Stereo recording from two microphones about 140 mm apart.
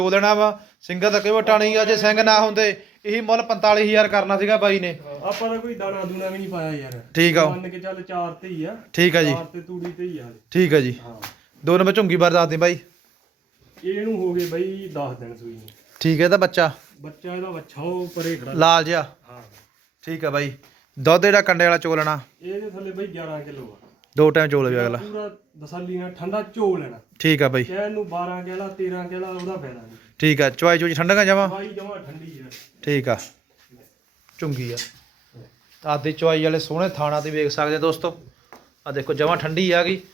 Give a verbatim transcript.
ਹੋ ਦੇਣਾ ਵਾ ਸਿੰਗਲ ਤਾਂ ਕੋਈ ਵਟਾ ਨਹੀਂ ਆ। ਜੇ ਸਿੰਘ ਨਾ ਹੁੰਦੇ ਇਹੀ ਮੁੱਲ ਪੰਤਾਲੀ ਹਜ਼ਾਰ ਕਰਨਾ ਸੀਗਾ ਬਾਈ ਨੇ। ਆਪਾਂ ਤਾਂ ਕੋਈ ਦਾਣਾ ਦੂਣਾ ਵੀ ਨਹੀਂ ਪਾਇਆ ਯਾਰ। ਠੀਕ ਆ ਮੰਨ ਕੇ ਚੱਲ ਚਾਰ ਤੇ ਹੀ ਆ। ਠੀਕ ਆ ਜੀ ਚਾਰ ਤੇ ਤੂੜੀ ਤੇ ਹੀ ਆ। ਠੀਕ ਆ ਜੀ ਹਾਂ। ਦੋ ਨੰਬਰ ਝੁੰਗੀ ਬਾਰ ਦੱਸ ਦੇ ਬਾਈ। ਇਹਨੂੰ ਹੋ ਗਏ ਬਾਈ ਦਸ ਦਿਨ ਸੂਈ ਨੂੰ। ਠੀਕ ਹੈ ਇਹਦਾ ਬੱਚਾ ਬੱਚਾ ਇਹਦਾ ਵੱਛਾ ਉਹ ਪਰੇ ਖੜਾ ਲਾਲ ਜਿਹਾ। ਹਾਂ ਠੀਕ ਆ ਬਾਈ। ਦੁੱਧ ਜਿਹੜਾ ਕੰਡੇ ਵਾਲਾ ਚੋਲਣਾ ਇਹਦੇ ਥੱਲੇ ਬਾਈ ਗਿਆਰਾਂ ਕਿਲੋ ਆ। ਦੋ ਟਾਈਮ ਚੋਲ ਵੀ ਅਗਲਾ ਪੂਰਾ ਤਸੱਲੀ ਨਾਲ ਠੰਡਾ ਚੋ ਲੈਣਾ। ਠੀਕ ਆ ਬਾਈ। ਕਹਿਣ ਨੂੰ ਬਾਰਾਂ ਕਹਿਲਾ ਤੇਰਾਂ ਕਹਿਲਾ ਉਹਦਾ ਫਾਇਦਾ ਨਹੀਂ। ਠੀਕ ਆ ਚਵਾਈ ਚੂਈ ਠੰਡਾ ਜਾਵਾਂ ਚਵਾਈ ਜਮਾ ਠੰਡੀ ਆ। ਠੀਕ ਆ ਝੁੰਗੀ ਆ ਆਦੀ ਚਵਾਈ ਵਾਲੇ ਸੋਹਣੇ ਥਾਣਾ ਤੇ ਵੇਖ ਸਕਦੇ ਦੋਸਤੋ। ਆ ਦੇਖੋ ਜਮਾ ਠੰਡੀ ਆ ਗਈ।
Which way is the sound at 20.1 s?
10° right (ahead or behind).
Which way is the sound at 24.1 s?
20° left (ahead or behind).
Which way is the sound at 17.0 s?
60° left (ahead or behind).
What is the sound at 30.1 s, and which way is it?
A man's voice, 10° left (ahead or behind).